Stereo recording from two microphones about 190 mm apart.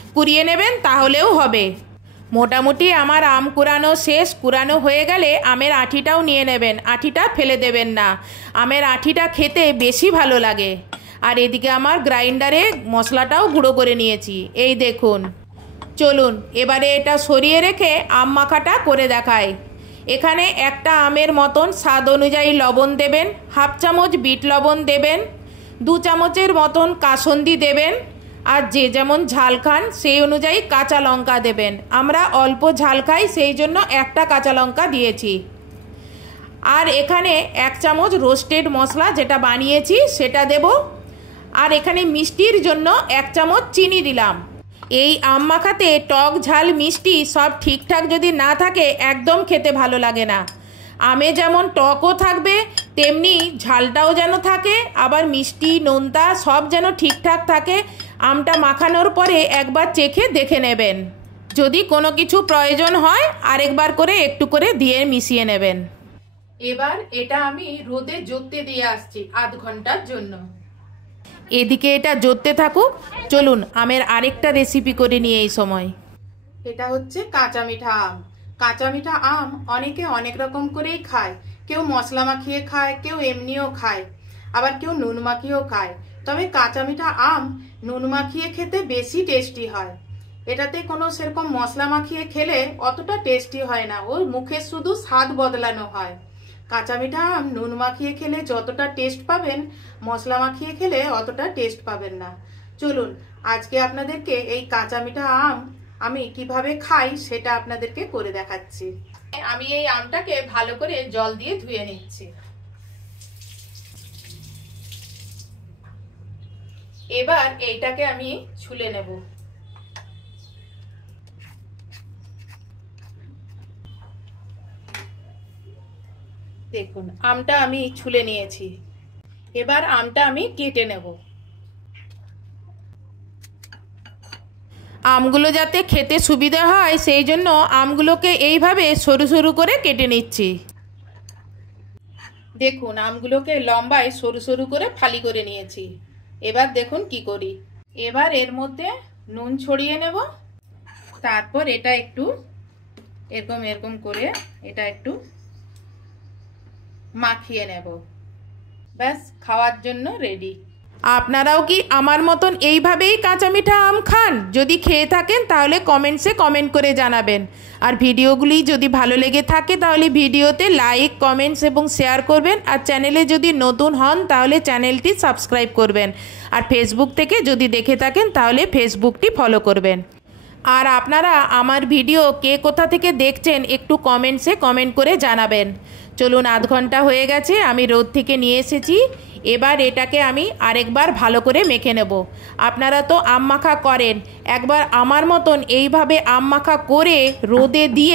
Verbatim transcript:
কুড়িয়ে নেবেন, তাহলেও হবে। মোটামুটি আমার আম কুড়ানো শেষ। কুড়ানো হয়ে গেলে আমের আঁঠিটাও নিয়ে নেবেন, আঁঠিটা ফেলে দেবেন না। আমের আঁঠিটা খেতে বেশি ভালো লাগে। আর এদিকে আমার গ্রাইন্ডারে মশলাটাও গুঁড়ো করে নিয়েছি, এই দেখুন। চলুন এবারে এটা সরিয়ে রেখে আম মাখাটা করে দেখাই। এখানে একটা আমের মতন স্বাদ অনুযায়ী লবণ দেবেন, হাফ চামচ বিট লবণ দেবেন, দু চামচের মতন কাসুন্দি দেবেন, আর যে যেমন ঝাল খান সেই অনুযায়ী কাঁচা লঙ্কা দেবেন। আমরা অল্প ঝাল খাই, সেই জন্য একটা কাঁচা লঙ্কা দিয়েছি। আর এখানে এক চামচ রোস্টেড মশলা যেটা বানিয়েছি সেটা দেব। আর এখানে মিষ্টির জন্য এক চামচ চিনি দিলাম। এই আম মাখাতে টক ঝাল মিষ্টি সব ঠিকঠাক যদি না থাকে একদম খেতে ভালো লাগে না। আমে যেমন টকও থাকবে তেমনি ঝালটাও যেন থাকে, আবার মিষ্টি নোনতা সব যেন ঠিকঠাক থাকে। আমটা মাখানোর পরে একবার চেখে দেখে নেবেন, যদি কোনো কিছু প্রয়োজন হয় আরেকবার করে একটু করে দিয়ে মিশিয়ে নেবেন। এবার এটা আমি রোদে জোতে দিয়ে আসছি আধ ঘন্টার জন্য। এদিকে এটা জোতে থাকুক। চলুন আমের আরেকটা রেসিপি করে নিয়ে এই সময়। এটা হচ্ছে কাঁচা মিঠা আম। কাঁচা মিঠা আম অনেকে অনেক রকম করেই খায়। কেউ মশলা মাখিয়ে খায়, কেউ এমনিও খায়, আবার কেউ নুন মাখিয়েও খায়। তবে কাঁচা মিঠা আম নুন মাখিয়ে খেতে বেশি টেস্টি হয়। এটাতে কোনো সেরকম মশলা মাখিয়ে খেলে অতটা টেস্টি হয় না, ওর মুখে শুধু স্বাদ বদলানো হয়। কাঁচা মিঠা আম নুন মাখিয়ে খেলে যতটা টেস্ট পাবেন, মশলা মাখিয়ে খেলে অতটা টেস্ট পাবেন না। চলুন আজকে আপনাদেরকে এই কাঁচা মিঠা আম আমি কিভাবে খাই সেটা আপনাদেরকে করে দেখাচ্ছি। আমি এই আমটাকে ভালো করে জল দিয়ে ধুয়ে নিচ্ছি। এবার এইটাকে আমি ছুলে নেব। দেখুন আমটা আমি ছুলে নিয়েছি। এবার আমটা আমি কেটে নেব। আমগুলো যাতে খেতে সুবিধা হয় সেই জন্য আমগুলোকে এইভাবে সরু সরু করে কেটে নিচ্ছি। দেখুন আমগুলোকে লম্বায় সরু সরু করে ফালি করে নিয়েছি। এবার দেখুন কি করি। এবার এর মধ্যে নুন ছড়িয়ে নেব। তারপর এটা একটু এরকম এরকম করে এটা একটু মাখিয়ে নেব। ব্যাস খাওয়ার জন্য রেডি। আপনারাও কি আমার মতন এইভাবেই কাঁচা মিঠা আম খান? যদি খেয়ে থাকেন তাহলে কমেন্টসে কমেন্ট করে জানাবেন। আর ভিডিওগুলি যদি ভালো লেগে থাকে তাহলে ভিডিওতে লাইক, কমেন্টস এবং শেয়ার করবেন। আর চ্যানেলে যদি নতুন হন তাহলে চ্যানেলটি সাবস্ক্রাইব করবেন। আর ফেসবুক থেকে যদি দেখে থাকেন তাহলে ফেসবুকটি ফলো করবেন। আর আপনারা আমার ভিডিও কে কোথা থেকে দেখছেন একটু কমেন্টসে কমেন্ট করে জানাবেন। চলুন আধ ঘন্টা হয়ে গেছে, আমি রোদ থেকে নিয়ে এসেছি। এবার এটাকে আমি আরেকবার ভালো করে মেখে নেব। আপনারা তো আম মাখা করেন, একবার আমার মতন এইভাবে আম মাখা করে রোদে দিয়ে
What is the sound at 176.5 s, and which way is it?
A woman's voice, 45° right (ahead or behind).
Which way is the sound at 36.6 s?
40° right (ahead or behind).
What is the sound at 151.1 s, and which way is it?
A woman's voice, 50° left (ahead or behind).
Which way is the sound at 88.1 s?
20° left (ahead or behind).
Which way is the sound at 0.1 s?
45° right (ahead or behind).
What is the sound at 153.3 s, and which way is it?
Speech, 60° left (ahead or behind).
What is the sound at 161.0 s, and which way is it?
A woman's voice, 50° right (ahead or behind).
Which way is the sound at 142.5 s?
35° left (ahead or behind).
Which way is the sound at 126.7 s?
40° left (ahead or behind).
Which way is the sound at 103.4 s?
20° left (ahead or behind).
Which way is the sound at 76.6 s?
20° left (ahead or behind).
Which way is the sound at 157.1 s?
55° left (ahead or behind).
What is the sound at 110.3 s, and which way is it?
A woman's voice, 30° left (ahead or behind).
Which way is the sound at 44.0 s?
40° right (ahead or behind).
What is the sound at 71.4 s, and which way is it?
A woman's voice, 55° right (ahead or behind).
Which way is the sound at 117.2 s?
30° left (ahead or behind).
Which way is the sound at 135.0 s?
55° right (ahead or behind).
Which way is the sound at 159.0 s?
40° left (ahead or behind).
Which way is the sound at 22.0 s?
40° right (ahead or behind).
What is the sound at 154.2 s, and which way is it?
Cutlery, 55° left (ahead or behind).